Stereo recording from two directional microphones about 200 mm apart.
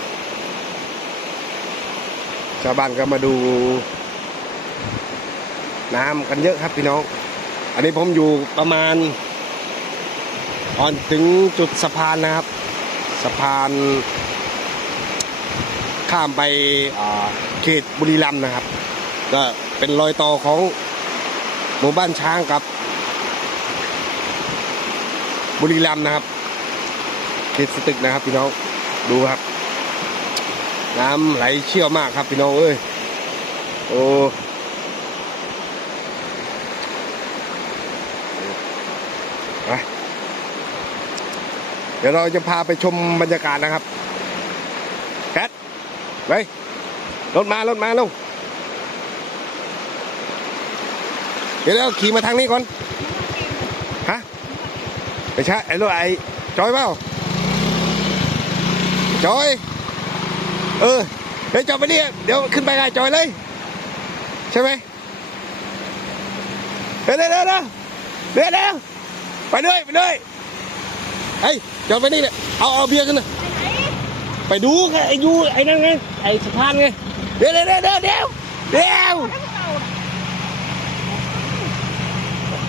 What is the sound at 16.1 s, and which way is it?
Speech, 20° right (ahead or behind).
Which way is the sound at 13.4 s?
15° right (ahead or behind).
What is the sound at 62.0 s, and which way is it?
Speech, 20° right (ahead or behind).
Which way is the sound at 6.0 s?
10° right (ahead or behind).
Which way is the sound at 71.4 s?
25° right (ahead or behind).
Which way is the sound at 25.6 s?
15° right (ahead or behind).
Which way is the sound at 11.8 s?
20° right (ahead or behind).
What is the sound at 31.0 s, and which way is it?
Speech, 20° right (ahead or behind).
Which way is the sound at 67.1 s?
15° right (ahead or behind).